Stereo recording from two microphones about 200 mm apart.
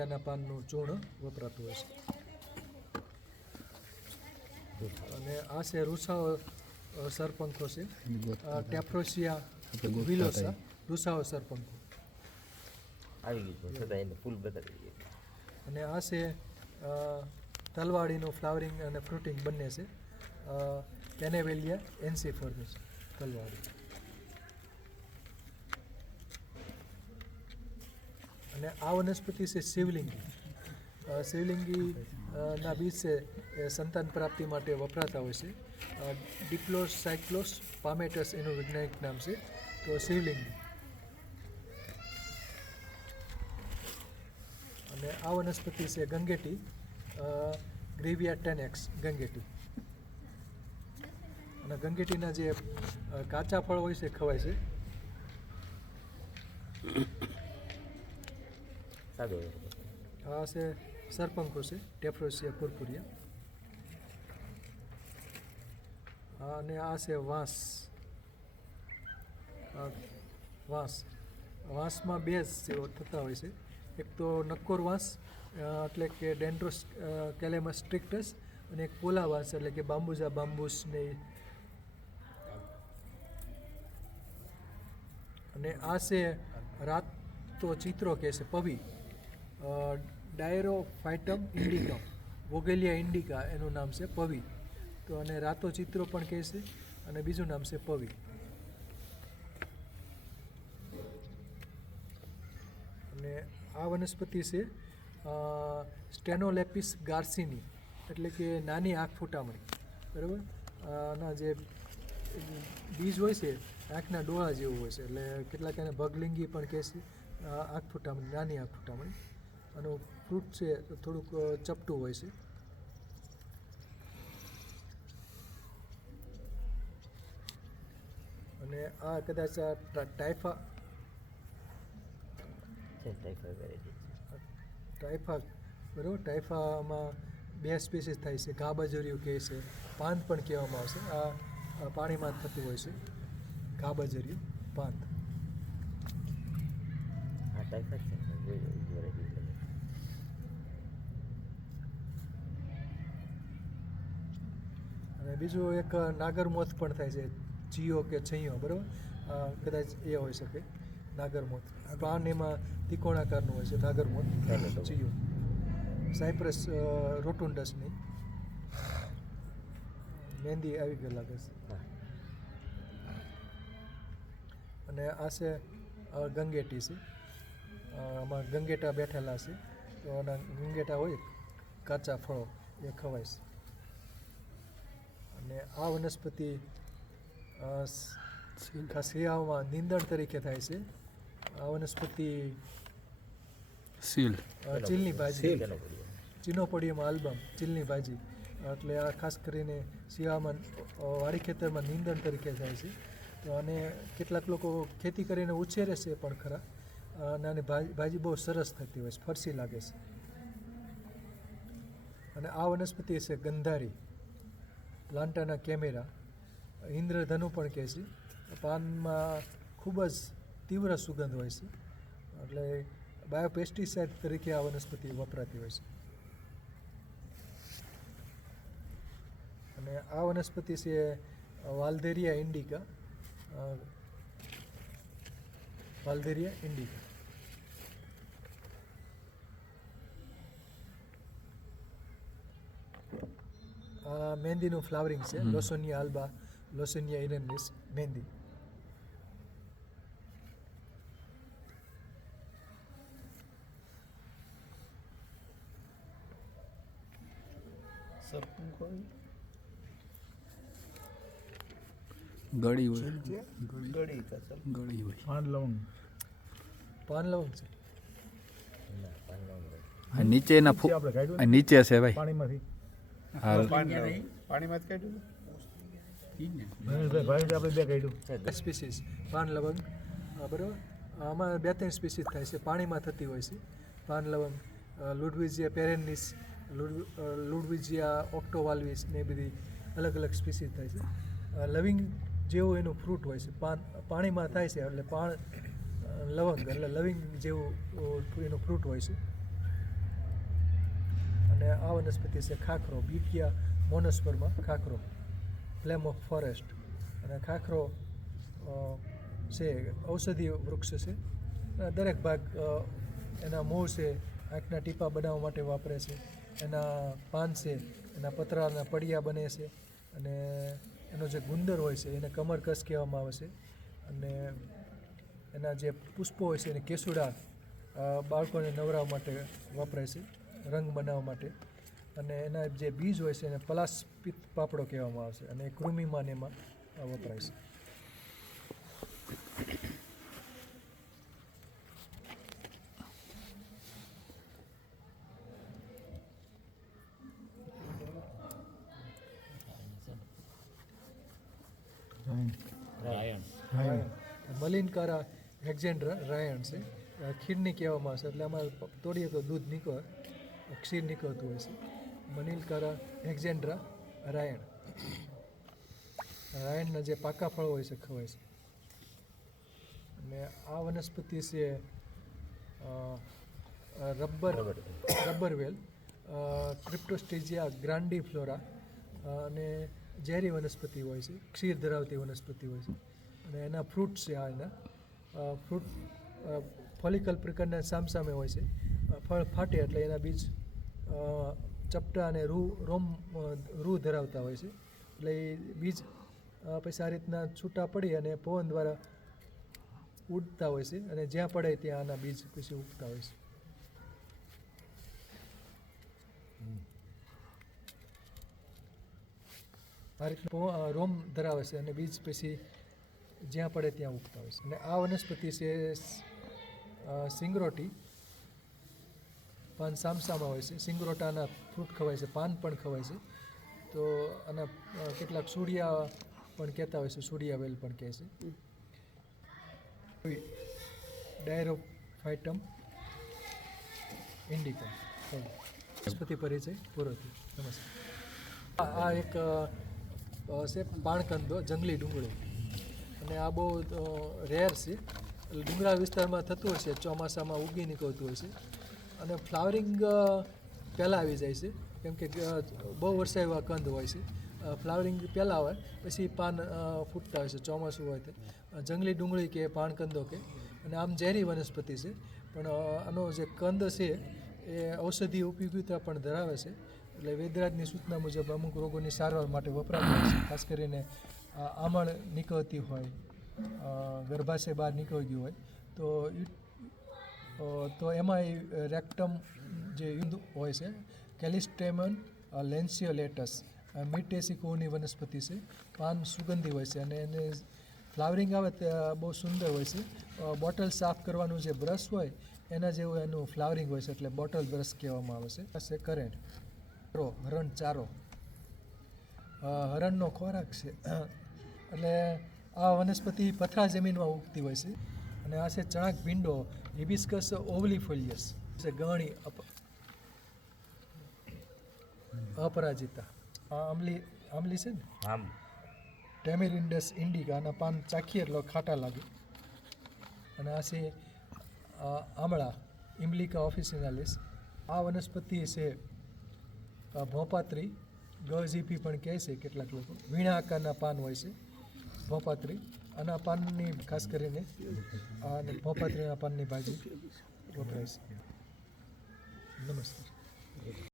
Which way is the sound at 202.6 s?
40° right (ahead or behind).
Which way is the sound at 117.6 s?
Centre (ahead or behind).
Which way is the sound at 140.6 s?
15° left (ahead or behind).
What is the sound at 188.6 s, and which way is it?
A man's voice, centre (ahead or behind).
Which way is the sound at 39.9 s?
Centre (ahead or behind).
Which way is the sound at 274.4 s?
35° left (ahead or behind).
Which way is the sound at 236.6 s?
45° right (ahead or behind).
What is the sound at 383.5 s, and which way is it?
Speech, centre (ahead or behind).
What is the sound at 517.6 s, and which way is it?
Speech, centre (ahead or behind).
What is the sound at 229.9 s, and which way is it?
A man's voice, centre (ahead or behind).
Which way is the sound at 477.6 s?
5° left (ahead or behind).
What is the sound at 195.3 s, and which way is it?
Speech, 15° right (ahead or behind).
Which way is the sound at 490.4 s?
5° left (ahead or behind).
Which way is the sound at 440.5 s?
Centre (ahead or behind).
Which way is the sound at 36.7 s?
5° right (ahead or behind).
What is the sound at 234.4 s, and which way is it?
Vehicle, 40° right (ahead or behind).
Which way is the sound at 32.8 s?
Centre (ahead or behind).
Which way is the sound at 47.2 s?
Centre (ahead or behind).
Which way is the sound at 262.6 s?
10° left (ahead or behind).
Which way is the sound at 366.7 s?
Centre (ahead or behind).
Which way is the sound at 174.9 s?
Centre (ahead or behind).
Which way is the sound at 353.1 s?
35° right (ahead or behind).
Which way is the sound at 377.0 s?
Centre (ahead or behind).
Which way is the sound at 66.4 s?
5° left (ahead or behind).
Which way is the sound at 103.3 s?
Centre (ahead or behind).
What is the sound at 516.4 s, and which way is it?
Speech, centre (ahead or behind).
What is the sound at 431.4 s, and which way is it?
Speech, centre (ahead or behind).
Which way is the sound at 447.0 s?
Centre (ahead or behind).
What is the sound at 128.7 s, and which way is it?
Speech, centre (ahead or behind).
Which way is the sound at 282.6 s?
Centre (ahead or behind).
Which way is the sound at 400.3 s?
Centre (ahead or behind).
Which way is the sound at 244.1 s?
Centre (ahead or behind).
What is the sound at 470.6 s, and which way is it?
Speech, 5° left (ahead or behind).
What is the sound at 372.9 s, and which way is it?
Speech, 5° left (ahead or behind).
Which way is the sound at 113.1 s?
5° right (ahead or behind).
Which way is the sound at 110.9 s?
5° right (ahead or behind).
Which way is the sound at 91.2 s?
55° right (ahead or behind).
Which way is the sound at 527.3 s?
Centre (ahead or behind).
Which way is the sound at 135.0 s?
5° left (ahead or behind).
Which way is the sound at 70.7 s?
Centre (ahead or behind).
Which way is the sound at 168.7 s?
20° right (ahead or behind).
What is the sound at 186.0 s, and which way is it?
Speech, centre (ahead or behind).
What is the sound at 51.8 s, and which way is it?
Speech, 5° left (ahead or behind).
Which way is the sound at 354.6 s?
Centre (ahead or behind).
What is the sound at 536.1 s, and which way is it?
Speech, 5° left (ahead or behind).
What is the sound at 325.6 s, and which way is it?
A man's voice, 5° left (ahead or behind).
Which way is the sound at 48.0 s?
Centre (ahead or behind).